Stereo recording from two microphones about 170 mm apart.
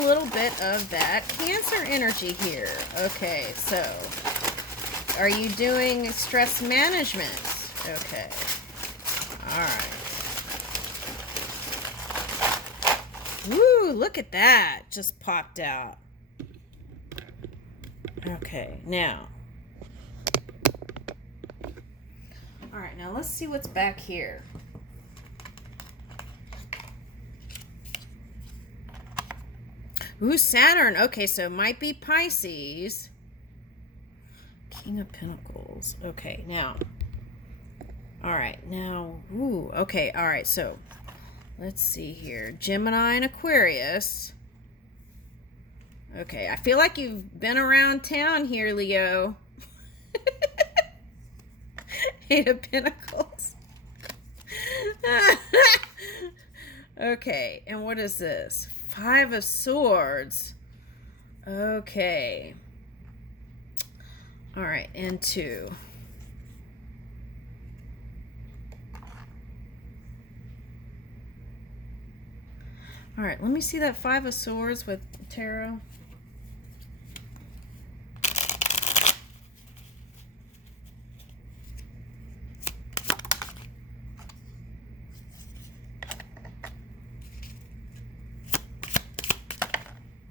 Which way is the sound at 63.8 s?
65° left (ahead or behind).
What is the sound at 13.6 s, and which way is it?
A woman's voice, 65° left (ahead or behind).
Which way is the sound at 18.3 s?
50° left (ahead or behind).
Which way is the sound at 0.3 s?
60° left (ahead or behind).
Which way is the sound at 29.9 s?
65° left (ahead or behind).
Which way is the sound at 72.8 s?
70° left (ahead or behind).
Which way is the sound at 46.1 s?
65° left (ahead or behind).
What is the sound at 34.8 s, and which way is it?
Speech, 60° left (ahead or behind).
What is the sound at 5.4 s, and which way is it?
A woman's voice, 60° left (ahead or behind).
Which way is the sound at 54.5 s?
70° left (ahead or behind).